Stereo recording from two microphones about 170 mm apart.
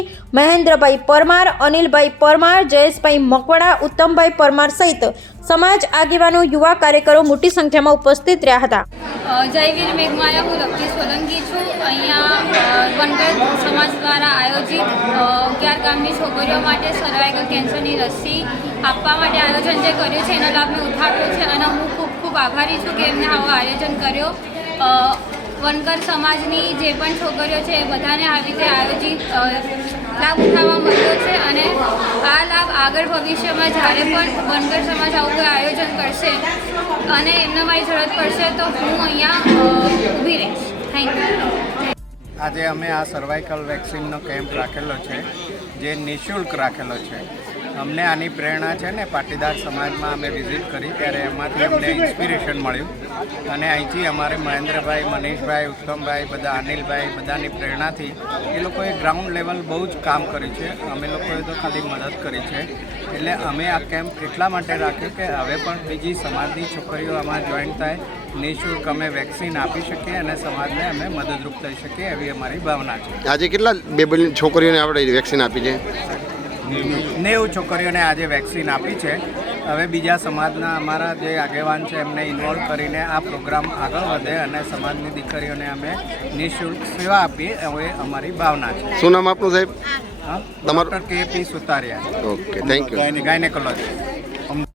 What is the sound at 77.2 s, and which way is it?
Speech, 10° right (ahead or behind).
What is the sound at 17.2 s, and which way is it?
A woman's voice, 10° right (ahead or behind).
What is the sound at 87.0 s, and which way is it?
Speech, 10° right (ahead or behind).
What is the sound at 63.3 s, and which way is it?
Speech, 10° right (ahead or behind).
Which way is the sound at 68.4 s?
10° right (ahead or behind).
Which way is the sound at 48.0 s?
10° right (ahead or behind).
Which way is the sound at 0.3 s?
15° left (ahead or behind).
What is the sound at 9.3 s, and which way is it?
A woman's voice, 10° right (ahead or behind).